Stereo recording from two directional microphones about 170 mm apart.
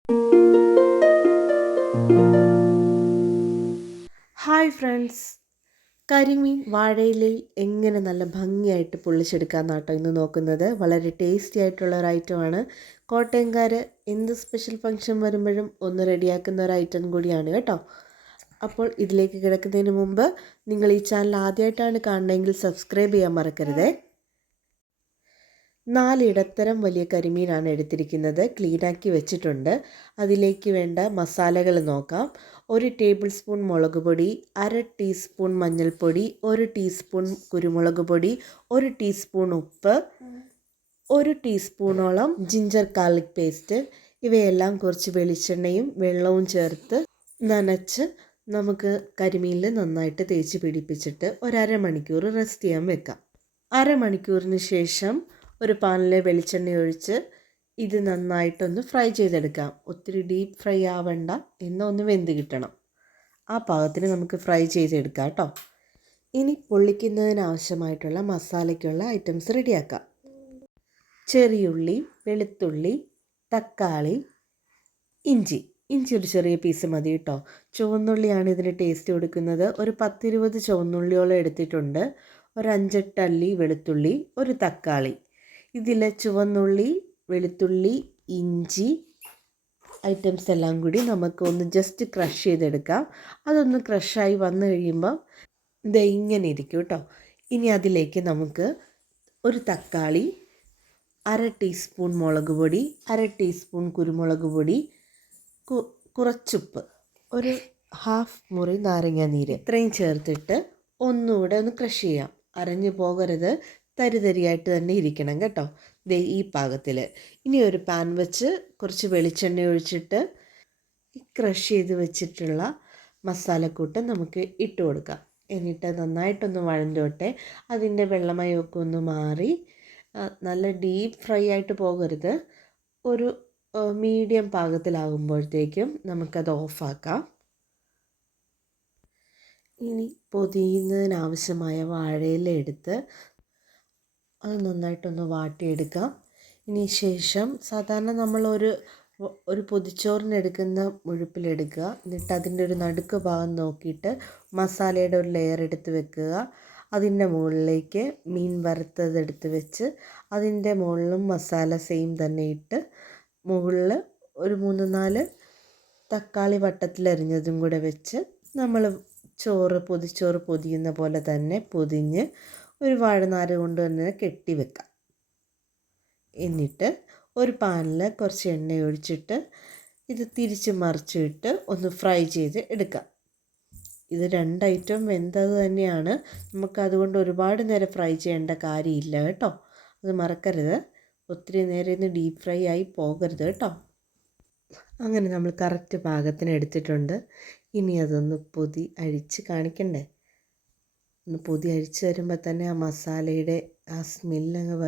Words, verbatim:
Hi friends, കരിമീൻ വാഴയിലയിൽ എങ്ങനെ നല്ല ഭംഗിയായിട്ട് പൊള്ളിച്ചെടുക്കാമെന്ന് കേട്ടോ ഇന്ന് നോക്കുന്നത്. വളരെ ടേസ്റ്റി ആയിട്ടുള്ള ഒരു ഐറ്റമാണ്. കോട്ടയംകാർ എന്ത് സ്പെഷ്യൽ ഫംഗ്ഷൻ വരുമ്പോഴും ഒന്ന് റെഡിയാക്കുന്ന ഒരു ഐറ്റം കൂടിയാണ് കേട്ടോ. അപ്പോൾ ഇതിലേക്ക് കിടക്കുന്നതിന് മുമ്പ് നിങ്ങൾ ഈ ചാനൽ ആദ്യമായിട്ടാണ് കാണുന്നതെങ്കിൽ സബ്സ്ക്രൈബ് ചെയ്യാൻ മറക്കരുതേ. നാല് ഇടത്തരം വലിയ കരിമീനാണ് എടുത്തിരിക്കുന്നത്. ക്ലീനാക്കി വെച്ചിട്ടുണ്ട്. അതിലേക്ക് വേണ്ട മസാലകൾ നോക്കാം. ഒരു ടേബിൾ സ്പൂൺ മുളക് പൊടി, അര ടീസ്പൂൺ മഞ്ഞൾപ്പൊടി, ഒരു ടീസ്പൂൺ കുരുമുളക് പൊടി, ഒരു ടീസ്പൂൺ ഉപ്പ്, ഒരു ടീസ്പൂണോളം ജിഞ്ചർ ഗാർലിക് പേസ്റ്റ്. ഇവയെല്ലാം കുറച്ച് വെളിച്ചെണ്ണയും വെള്ളവും ചേർത്ത് നനച്ച് നമുക്ക് കരിമീനിൽ നന്നായിട്ട് തേച്ച് പിടിപ്പിച്ചിട്ട് ഒരു അരമണിക്കൂർ റെസ്റ്റ് ചെയ്യാൻ വെക്കാം. അരമണിക്കൂറിന് ശേഷം ഒരു പാനിൽ വെളിച്ചെണ്ണ ഒഴിച്ച് ഇത് നന്നായിട്ടൊന്ന് ഫ്രൈ ചെയ്തെടുക്കാം. ഒത്തിരി ഡീപ്പ് ഫ്രൈ ആവണ്ട, എന്നാൽ ഒന്ന് വെന്ത് കിട്ടണം. ആ പാകത്തിന് നമുക്ക് ഫ്രൈ ചെയ്തെടുക്കാം കേട്ടോ. ഇനി പൊള്ളിക്കുന്നതിനാവശ്യമായിട്ടുള്ള മസാലയ്ക്കുള്ള ഐറ്റംസ് റെഡിയാക്കാം. ചെറിയുള്ളി, വെളുത്തുള്ളി, തക്കാളി, ഇഞ്ചി. ഇഞ്ചി ഒരു ചെറിയ പീസ് മതി കേട്ടോ. ചുവന്നുള്ളിയാണ് ഇതിന് ടേസ്റ്റ് കൊടുക്കുന്നത്. ഒരു പത്തിരുപത് ചുവന്നുള്ളിയോളം എടുത്തിട്ടുണ്ട്. ഒരു അഞ്ചെട്ടല്ലി വെളുത്തുള്ളി, ഒരു തക്കാളി. ഇതിൽ ചുവന്നുള്ളി, വെളുത്തുള്ളി, ഇഞ്ചി ഐറ്റംസ് എല്ലാം കൂടി നമുക്ക് ഒന്ന് ജസ്റ്റ് ക്രഷ് ചെയ്തെടുക്കാം. അതൊന്ന് ക്രഷായി വന്നു കഴിയുമ്പം ഇത് ഇങ്ങനെ ഇരിക്കും കേട്ടോ. ഇനി അതിലേക്ക് നമുക്ക് ഒരു തക്കാളി, അര ടീസ്പൂൺ മുളക് പൊടി, അര ടീസ്പൂൺ കുരുമുളക് പൊടി, കുറച്ചുപ്പ്, ഒരു ഹാഫ് മുറി നാരങ്ങ നീര് ഇത്രയും ചേർത്തിട്ട് ഒന്നുകൂടെ ഒന്ന് ക്രഷ് ചെയ്യാം. അരഞ്ഞു പോകരുത്, തരിതരിയായിട്ട് തന്നെ ഇരിക്കണം കേട്ടോ. ദേ ഈ പാകത്തിൽ. ഇനി ഒരു പാൻ വെച്ച് കുറച്ച് വെളിച്ചെണ്ണ ഒഴിച്ചിട്ട് ഈ ക്രഷ് ചെയ്ത് വെച്ചിട്ടുള്ള മസാലക്കൂട്ട് നമുക്ക് ഇട്ട് കൊടുക്കാം. എന്നിട്ട് നന്നായിട്ടൊന്ന് വഴണ്ടോട്ടെ. അതിൻ്റെ വെള്ളമയമൊക്കെ ഒന്ന് മാറി നല്ല ഡീപ്പ് ഫ്രൈ ആയിട്ട് പോകരുത്. ഒരു മീഡിയം പാകത്തിലാകുമ്പോഴത്തേക്കും നമുക്കത് ഓഫാക്കാം. ഇനി പൊതിയുന്നതിനാവശ്യമായ വാഴയില എടുത്ത് അത് നന്നായിട്ടൊന്ന് വാട്ടിയെടുക്കാം. ഇനി ശേഷം സാധാരണ നമ്മളൊരു ഒരു പൊതിച്ചോറിനെടുക്കുന്ന മുഴുപ്പിലെടുക്കുക. എന്നിട്ട് അതിൻ്റെ ഒരു നടുക്ക് ഭാഗം നോക്കിയിട്ട് മസാലയുടെ ഒരു ലെയർ എടുത്ത് വെക്കുക. അതിൻ്റെ മുകളിലേക്ക് മീൻ വറുത്തതെടുത്ത് വെച്ച് അതിൻ്റെ മുകളിലും മസാല സെയിം തന്നെ ഇട്ട് മുകളിൽ ഒരു മൂന്ന് നാല് തക്കാളി വട്ടത്തിലരിഞ്ഞതും കൂടെ വെച്ച് നമ്മൾ ചോറ് പൊതിച്ചോറ് പൊതിയുന്ന പോലെ തന്നെ പൊതിഞ്ഞ് ഒരു വാഴനാര് കൊണ്ട് തന്നെ കെട്ടി വെക്കാം. എന്നിട്ട് ഒരു പാനിൽ കുറച്ച് എണ്ണ ഒഴിച്ചിട്ട് ഇത് തിരിച്ച് മറിച്ചിട്ട് ഒന്ന് ഫ്രൈ ചെയ്ത് എടുക്കാം. ഇത് രണ്ട് ഐറ്റം വെന്തത് തന്നെയാണ്. നമുക്ക് അതുകൊണ്ട് ഒരുപാട് നേരം ഫ്രൈ ചെയ്യേണ്ട കാര്യമില്ല കേട്ടോ. അത് മറക്കരുത്. ഒത്തിരി നേരം ഇന്ന് ഡീപ്പ് ഫ്രൈ ആയി പോകരുത് കേട്ടോ. അങ്ങനെ നമ്മൾ കറക്റ്റ് പാകത്തിന് എടുത്തിട്ടുണ്ട്. ഇനി അതൊന്ന് പൊതി അഴിച്ച് കാണിക്കണ്ടേ. ഒന്ന് പൊതി അഴിച്ച് തരുമ്പോൾ തന്നെ ആ മസാലയുടെ ആ സ്മെല്ലങ്ങ്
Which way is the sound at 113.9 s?
15° right (ahead or behind).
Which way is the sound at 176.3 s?
25° right (ahead or behind).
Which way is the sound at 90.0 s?
35° right (ahead or behind).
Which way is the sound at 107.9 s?
20° right (ahead or behind).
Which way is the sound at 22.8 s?
35° right (ahead or behind).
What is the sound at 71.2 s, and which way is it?
A woman's voice, 15° right (ahead or behind).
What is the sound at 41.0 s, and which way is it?
A woman's voice, 20° right (ahead or behind).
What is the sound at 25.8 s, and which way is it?
A woman's voice, 25° right (ahead or behind).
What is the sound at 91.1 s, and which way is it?
Speech, 5° right (ahead or behind).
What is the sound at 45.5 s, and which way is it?
A woman's voice, 25° right (ahead or behind).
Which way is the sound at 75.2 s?
10° right (ahead or behind).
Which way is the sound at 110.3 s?
30° right (ahead or behind).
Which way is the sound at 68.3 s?
30° right (ahead or behind).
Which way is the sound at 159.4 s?
10° right (ahead or behind).